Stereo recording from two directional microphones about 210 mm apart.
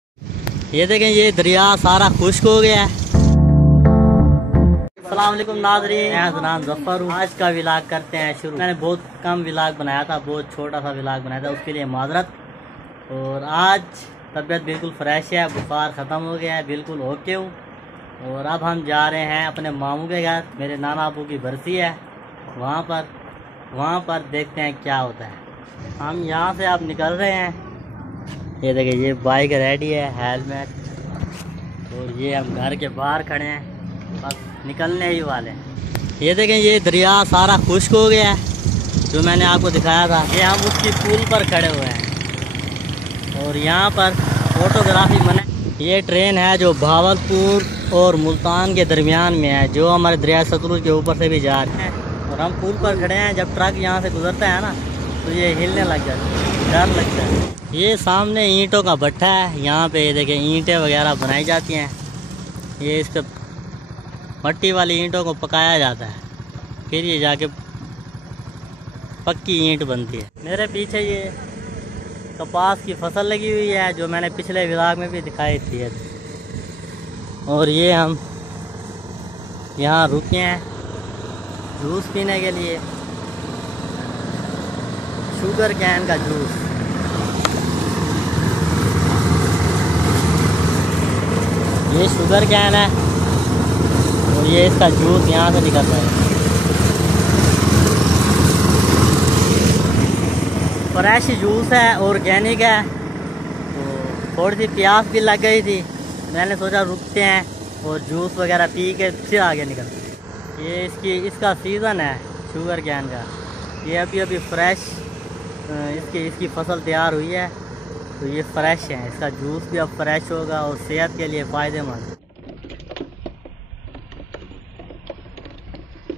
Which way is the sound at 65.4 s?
20° right (ahead or behind).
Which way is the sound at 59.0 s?
20° right (ahead or behind).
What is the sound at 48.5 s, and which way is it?
Speech, 5° left (ahead or behind).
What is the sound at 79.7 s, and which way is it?
Speech, 10° right (ahead or behind).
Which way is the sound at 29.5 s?
Centre (ahead or behind).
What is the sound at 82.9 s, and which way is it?
Vehicle, 5° left (ahead or behind).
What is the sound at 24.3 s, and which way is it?
Speech, 10° left (ahead or behind).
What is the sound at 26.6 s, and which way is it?
Speech, 10° left (ahead or behind).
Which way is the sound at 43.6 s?
5° right (ahead or behind).